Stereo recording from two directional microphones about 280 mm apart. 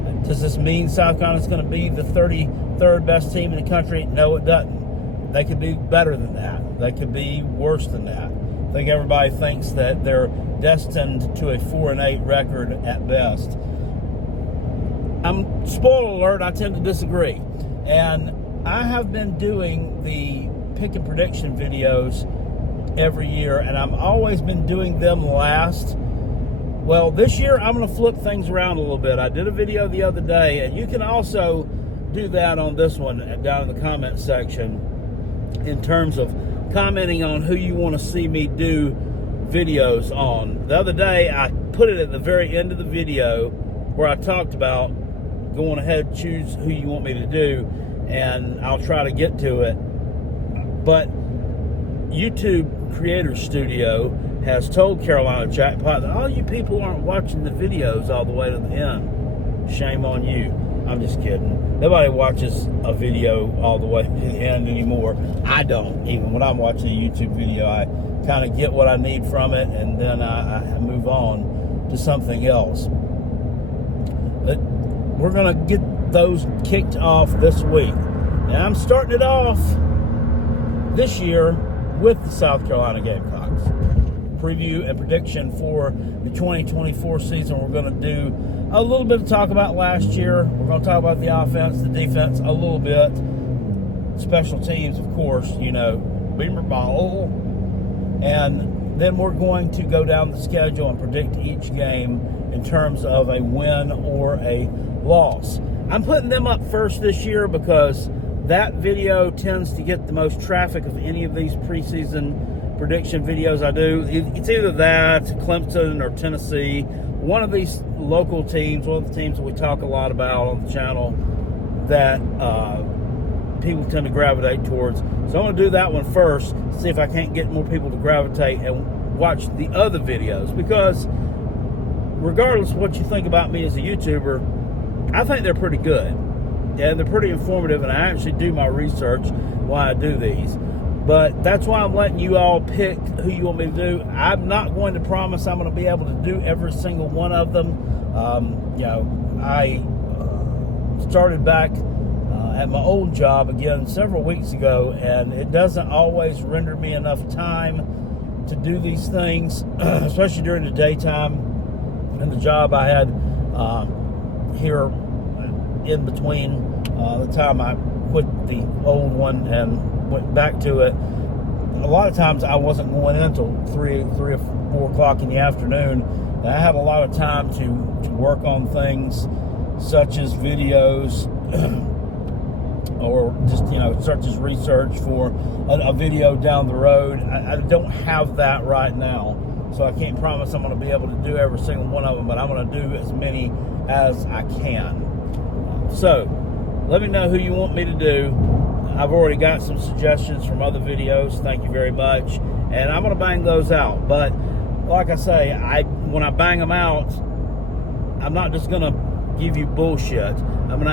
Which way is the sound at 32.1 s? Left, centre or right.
Centre.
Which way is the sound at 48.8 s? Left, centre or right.
Centre.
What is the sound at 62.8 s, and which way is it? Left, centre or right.
Speech, centre.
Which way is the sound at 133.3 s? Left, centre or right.
Centre.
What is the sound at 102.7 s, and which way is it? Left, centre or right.
Speech, centre.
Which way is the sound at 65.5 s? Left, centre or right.
Centre.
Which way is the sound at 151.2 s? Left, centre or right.
Centre.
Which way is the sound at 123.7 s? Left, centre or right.
Centre.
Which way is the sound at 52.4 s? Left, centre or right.
Centre.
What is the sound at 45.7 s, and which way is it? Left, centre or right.
Speech, centre.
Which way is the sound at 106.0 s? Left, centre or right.
Centre.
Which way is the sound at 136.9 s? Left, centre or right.
Centre.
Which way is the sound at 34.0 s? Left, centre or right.
Centre.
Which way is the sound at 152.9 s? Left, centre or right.
Centre.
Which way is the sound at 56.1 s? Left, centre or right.
Centre.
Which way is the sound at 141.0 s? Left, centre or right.
Centre.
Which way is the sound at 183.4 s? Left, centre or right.
Centre.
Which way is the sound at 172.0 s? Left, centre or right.
Centre.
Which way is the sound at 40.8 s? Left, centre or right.
Centre.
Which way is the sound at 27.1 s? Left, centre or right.
Centre.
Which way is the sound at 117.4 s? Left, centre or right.
Centre.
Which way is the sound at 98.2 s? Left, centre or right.
Centre.